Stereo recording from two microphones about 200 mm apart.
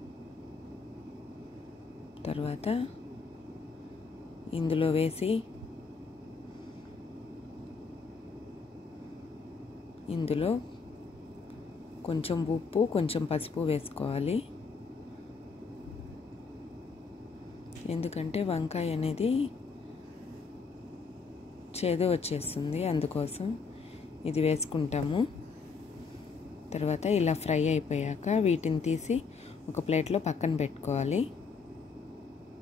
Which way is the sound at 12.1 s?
25° left (ahead or behind).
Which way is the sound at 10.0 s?
30° left (ahead or behind).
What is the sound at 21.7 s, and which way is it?
Speech, 30° left (ahead or behind).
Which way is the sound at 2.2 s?
30° left (ahead or behind).